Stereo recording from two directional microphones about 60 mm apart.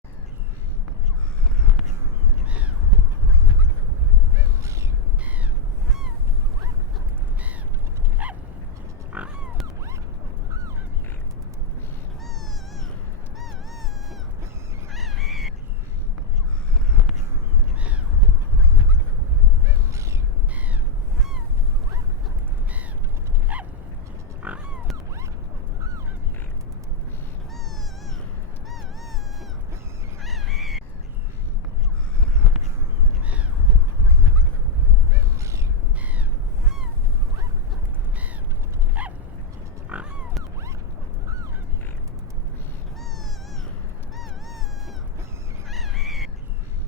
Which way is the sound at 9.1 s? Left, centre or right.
Centre.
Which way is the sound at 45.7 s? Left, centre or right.
Centre.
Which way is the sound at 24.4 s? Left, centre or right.
Right.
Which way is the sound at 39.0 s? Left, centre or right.
Right.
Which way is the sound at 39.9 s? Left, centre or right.
Right.